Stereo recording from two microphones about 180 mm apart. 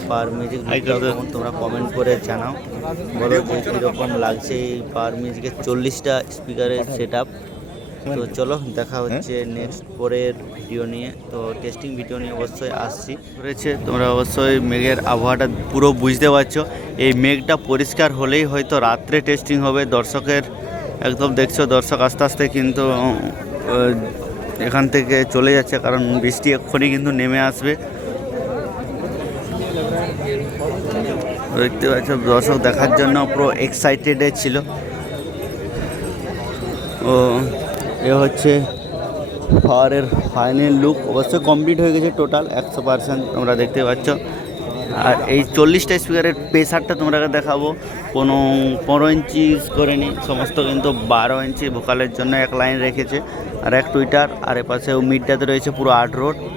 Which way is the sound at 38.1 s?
15° right (ahead or behind).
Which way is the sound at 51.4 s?
10° left (ahead or behind).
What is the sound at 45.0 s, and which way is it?
Speech, 10° left (ahead or behind).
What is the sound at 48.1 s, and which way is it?
A man's voice, 25° left (ahead or behind).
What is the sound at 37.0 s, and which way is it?
Speech, 5° left (ahead or behind).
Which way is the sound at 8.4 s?
15° right (ahead or behind).